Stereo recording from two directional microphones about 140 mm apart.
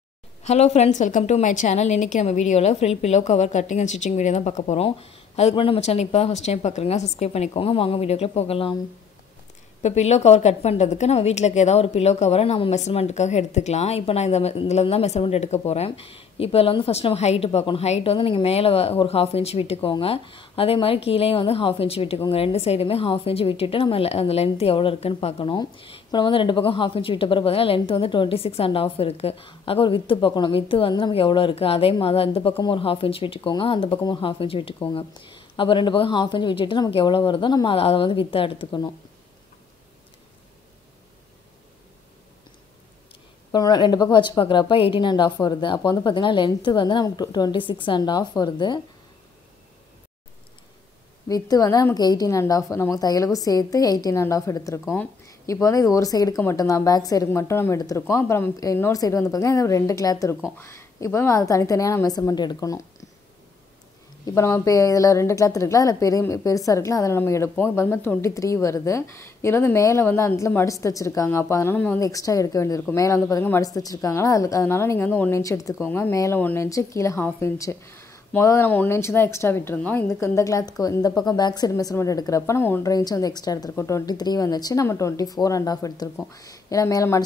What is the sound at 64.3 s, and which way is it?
Speech, 20° left (ahead or behind).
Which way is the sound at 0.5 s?
55° left (ahead or behind).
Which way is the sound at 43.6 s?
30° left (ahead or behind).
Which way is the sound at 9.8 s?
55° left (ahead or behind).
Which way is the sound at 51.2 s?
25° left (ahead or behind).